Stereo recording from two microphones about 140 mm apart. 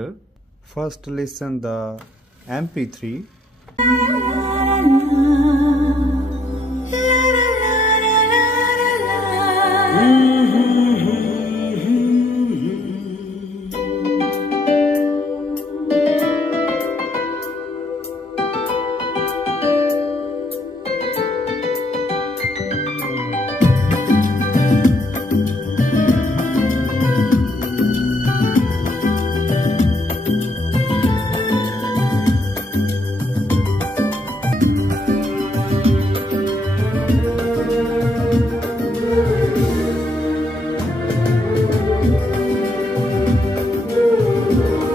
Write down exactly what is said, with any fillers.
First listen the M P three.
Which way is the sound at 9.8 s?
90° left.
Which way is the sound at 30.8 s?
35° left (ahead or behind).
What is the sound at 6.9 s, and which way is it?
Music, 60° left (ahead or behind).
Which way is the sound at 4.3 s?
50° right (ahead or behind).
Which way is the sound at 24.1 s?
65° left (ahead or behind).